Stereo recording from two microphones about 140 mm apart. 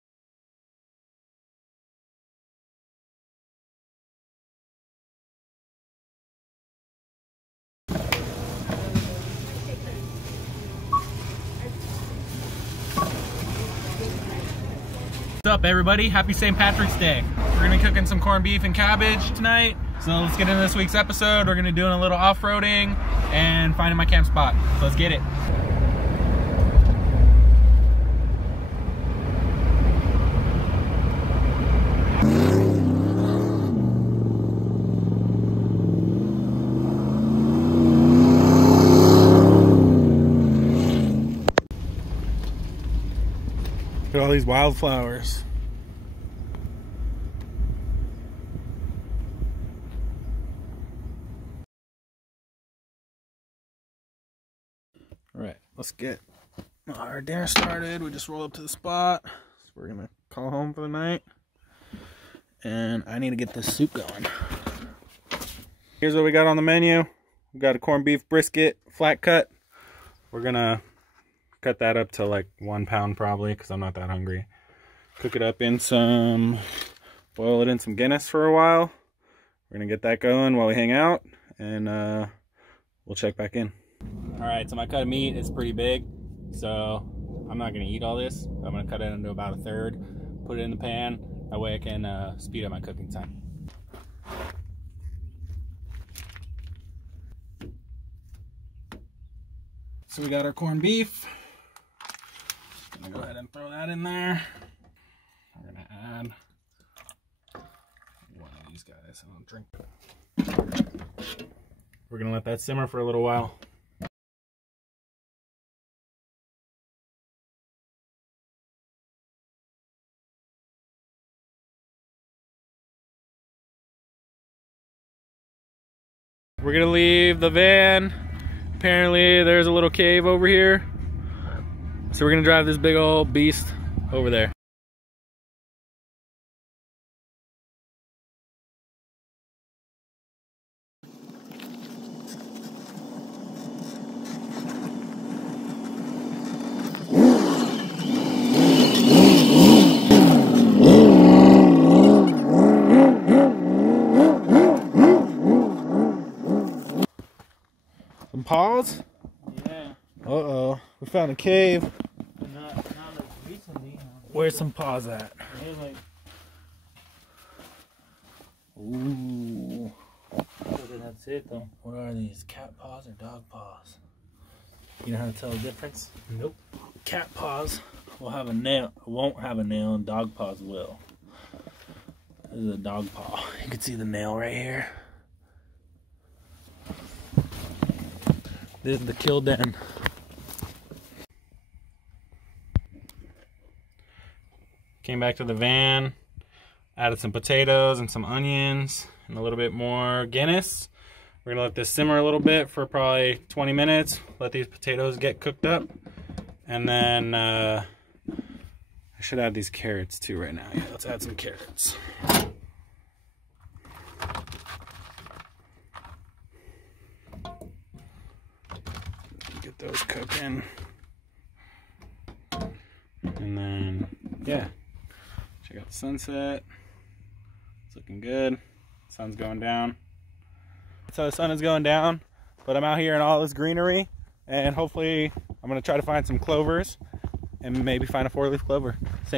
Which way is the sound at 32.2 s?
Centre (ahead or behind).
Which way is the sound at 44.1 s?
20° right (ahead or behind).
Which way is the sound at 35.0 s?
10° right (ahead or behind).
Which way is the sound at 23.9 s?
10° right (ahead or behind).